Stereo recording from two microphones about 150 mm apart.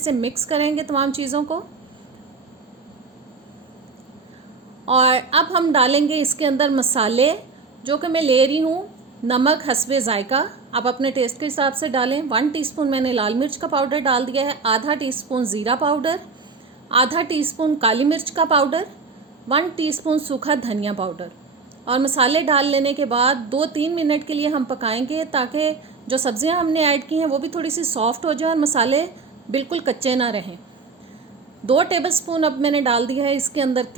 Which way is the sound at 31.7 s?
40° right (ahead or behind).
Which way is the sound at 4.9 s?
40° right (ahead or behind).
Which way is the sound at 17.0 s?
40° right (ahead or behind).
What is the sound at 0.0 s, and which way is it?
A woman's voice, 40° right (ahead or behind).